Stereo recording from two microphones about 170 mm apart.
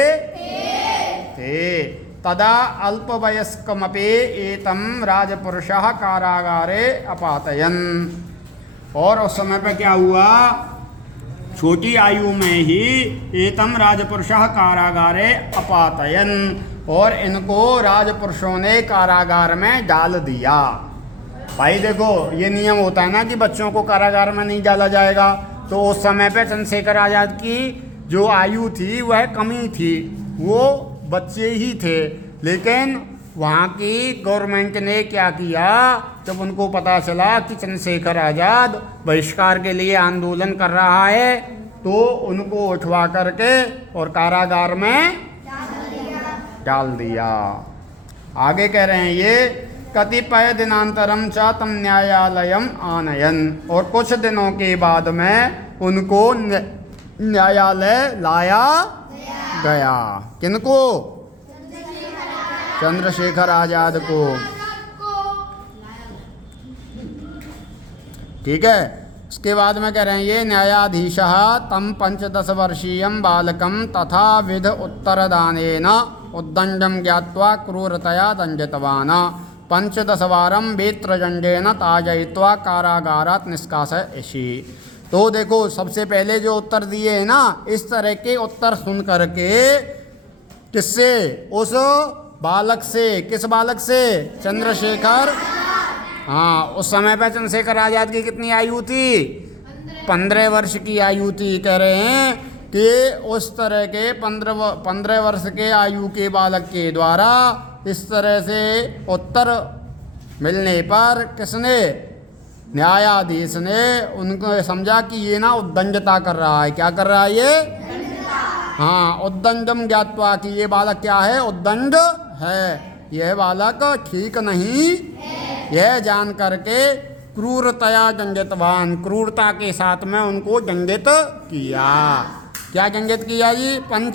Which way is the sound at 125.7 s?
30° left (ahead or behind).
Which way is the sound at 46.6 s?
15° left (ahead or behind).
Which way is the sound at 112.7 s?
30° left (ahead or behind).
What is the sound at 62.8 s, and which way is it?
Speech, 30° left (ahead or behind).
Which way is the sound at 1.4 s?
20° left (ahead or behind).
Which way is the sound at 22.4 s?
20° left (ahead or behind).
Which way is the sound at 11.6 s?
40° left (ahead or behind).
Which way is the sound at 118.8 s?
35° left (ahead or behind).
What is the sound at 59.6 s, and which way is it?
Speech, 25° left (ahead or behind).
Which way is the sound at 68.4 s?
35° left (ahead or behind).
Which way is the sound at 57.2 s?
25° left (ahead or behind).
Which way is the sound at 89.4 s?
35° left (ahead or behind).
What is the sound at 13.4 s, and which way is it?
A man's voice, 40° left (ahead or behind).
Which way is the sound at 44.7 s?
10° left (ahead or behind).